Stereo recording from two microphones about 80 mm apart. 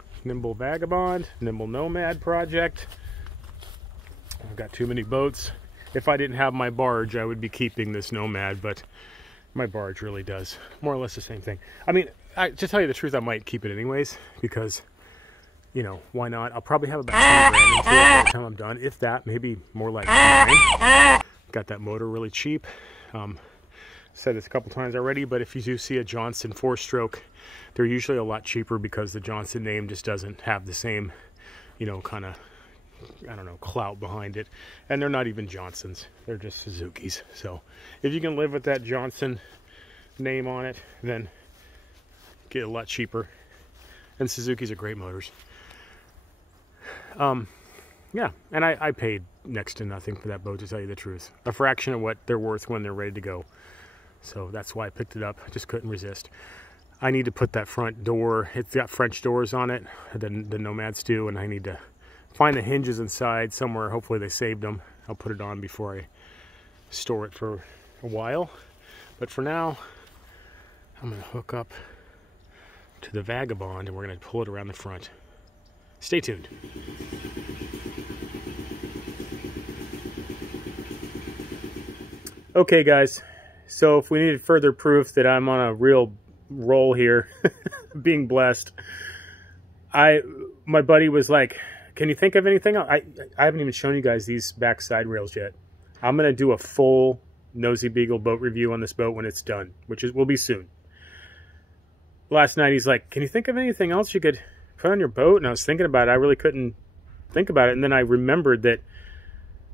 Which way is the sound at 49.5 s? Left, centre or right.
Centre.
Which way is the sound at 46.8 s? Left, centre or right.
Centre.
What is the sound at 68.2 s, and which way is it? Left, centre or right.
Speech, centre.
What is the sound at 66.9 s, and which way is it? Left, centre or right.
Speech, centre.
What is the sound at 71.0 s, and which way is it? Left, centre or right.
Speech, centre.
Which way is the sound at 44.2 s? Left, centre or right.
Centre.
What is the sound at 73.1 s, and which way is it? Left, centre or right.
Speech, centre.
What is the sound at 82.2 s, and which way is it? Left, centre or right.
Speech, right.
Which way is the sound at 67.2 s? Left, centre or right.
Centre.